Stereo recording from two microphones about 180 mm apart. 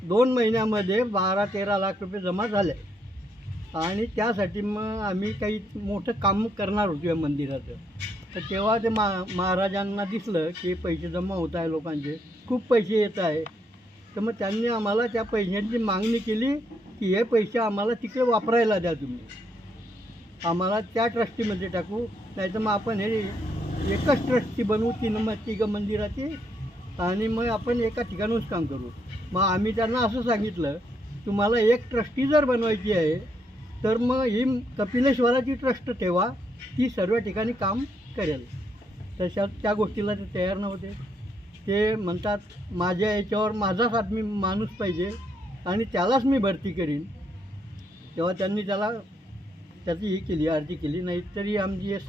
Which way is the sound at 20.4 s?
25° right (ahead or behind).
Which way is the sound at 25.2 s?
20° right (ahead or behind).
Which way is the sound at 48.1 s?
25° right (ahead or behind).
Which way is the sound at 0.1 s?
20° right (ahead or behind).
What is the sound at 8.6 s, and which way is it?
A man's voice, 20° right (ahead or behind).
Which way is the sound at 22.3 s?
20° right (ahead or behind).